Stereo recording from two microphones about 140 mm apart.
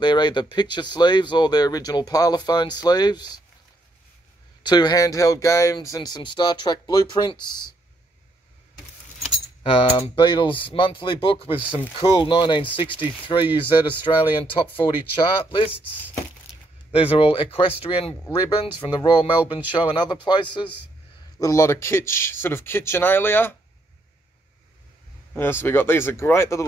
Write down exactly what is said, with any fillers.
They're either picture sleeves or they're original Parlophone sleeves. Two handheld games and some Star Trek blueprints. Um, Beatles monthly book with some cool nineteen sixty-three U Z Australian top forty chart lists. These are all equestrian ribbons from the Royal Melbourne Show and other places. A little lot of kitsch, sort of kitchenalia. Yes, we got these are great. The little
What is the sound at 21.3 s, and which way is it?
Speech, 25° left (ahead or behind).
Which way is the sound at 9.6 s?
40° left (ahead or behind).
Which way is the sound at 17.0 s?
40° left (ahead or behind).